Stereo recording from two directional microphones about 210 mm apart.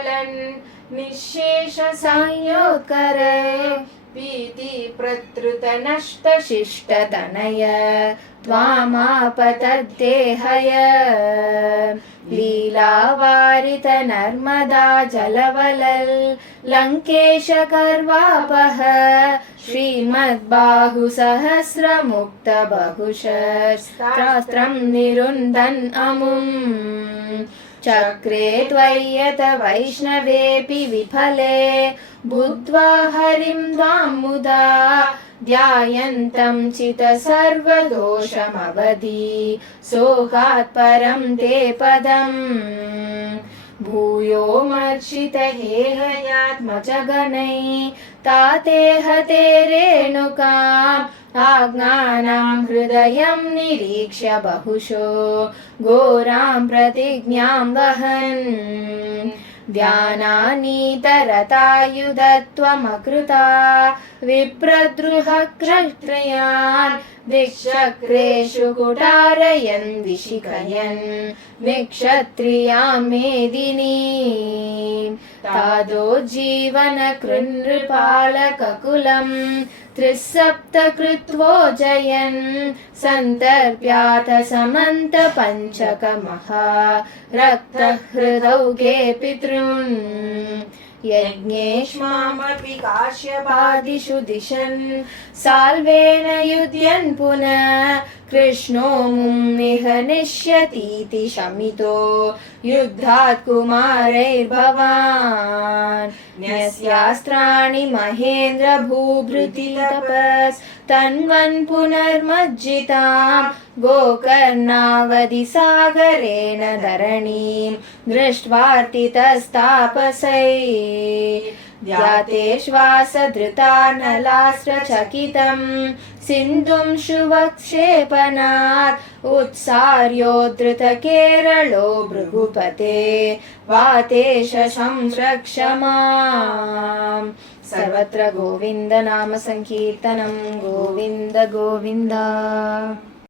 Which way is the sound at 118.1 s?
35° left (ahead or behind).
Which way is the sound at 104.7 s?
35° left (ahead or behind).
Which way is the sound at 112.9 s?
35° left (ahead or behind).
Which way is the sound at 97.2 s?
40° left (ahead or behind).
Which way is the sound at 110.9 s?
35° left (ahead or behind).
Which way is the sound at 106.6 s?
35° left (ahead or behind).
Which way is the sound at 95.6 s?
40° left (ahead or behind).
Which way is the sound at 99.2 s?
40° left (ahead or behind).